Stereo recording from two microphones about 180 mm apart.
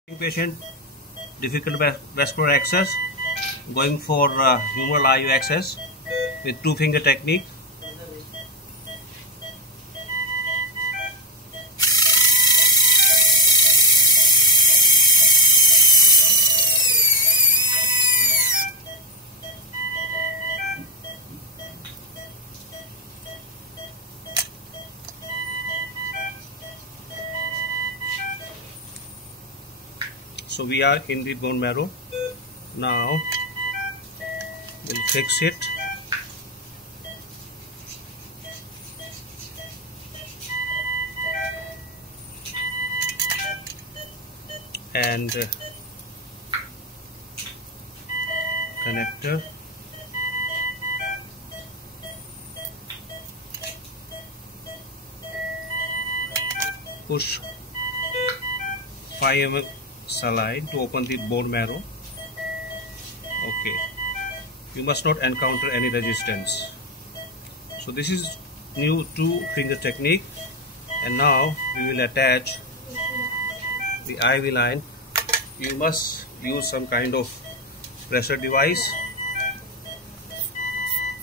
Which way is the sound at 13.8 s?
20° left (ahead or behind).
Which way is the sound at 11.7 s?
20° left (ahead or behind).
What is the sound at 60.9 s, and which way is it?
Speech, 65° left (ahead or behind).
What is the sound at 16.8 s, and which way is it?
Dental drill, 20° left (ahead or behind).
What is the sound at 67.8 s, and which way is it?
Speech, 65° left (ahead or behind).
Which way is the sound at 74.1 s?
70° left (ahead or behind).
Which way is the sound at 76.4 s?
55° left (ahead or behind).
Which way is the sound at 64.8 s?
65° left (ahead or behind).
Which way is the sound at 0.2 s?
60° left (ahead or behind).